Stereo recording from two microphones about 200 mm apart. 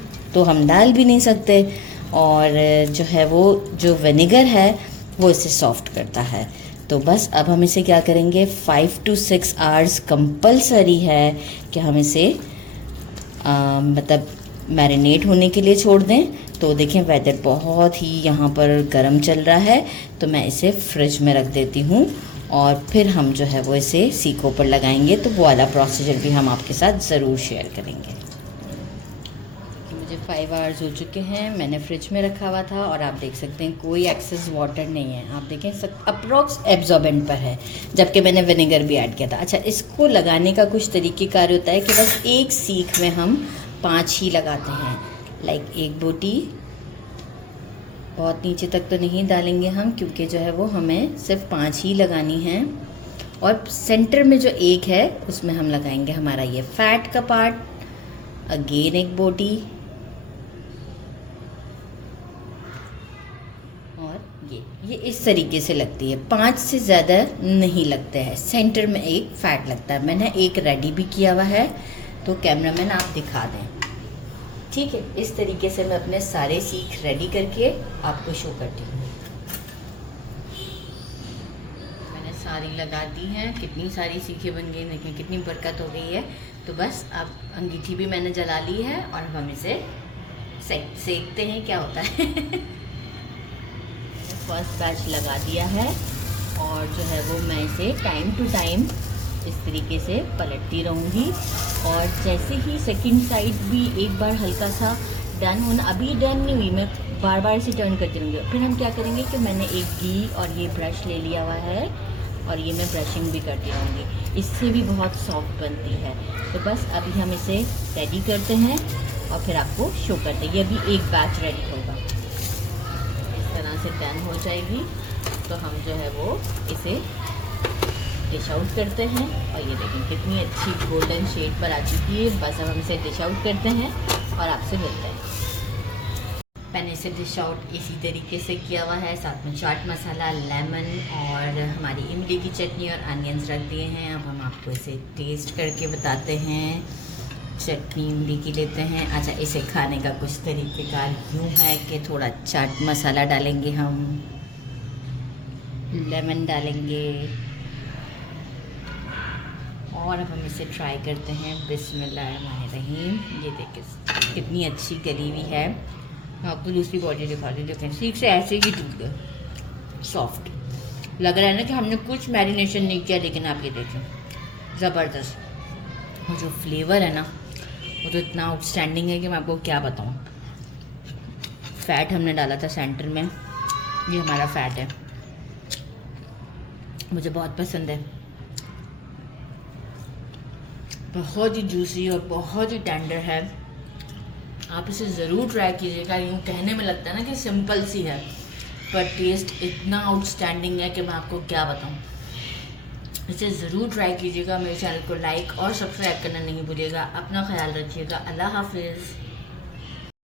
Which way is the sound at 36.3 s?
50° left (ahead or behind).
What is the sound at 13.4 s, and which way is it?
A woman's voice, 50° left (ahead or behind).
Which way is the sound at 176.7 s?
45° left (ahead or behind).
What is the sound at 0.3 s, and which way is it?
A woman's voice, 50° left (ahead or behind).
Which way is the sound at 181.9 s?
50° left (ahead or behind).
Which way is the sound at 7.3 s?
50° left (ahead or behind).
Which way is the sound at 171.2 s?
45° left (ahead or behind).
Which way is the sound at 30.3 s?
45° left (ahead or behind).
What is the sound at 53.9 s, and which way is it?
A woman's voice, 55° left (ahead or behind).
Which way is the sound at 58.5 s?
50° left (ahead or behind).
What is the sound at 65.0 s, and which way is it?
A woman's voice, 50° left (ahead or behind).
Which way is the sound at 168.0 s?
45° left (ahead or behind).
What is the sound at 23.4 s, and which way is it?
A woman's voice, 50° left (ahead or behind).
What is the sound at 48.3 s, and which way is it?
A woman's voice, 50° left (ahead or behind).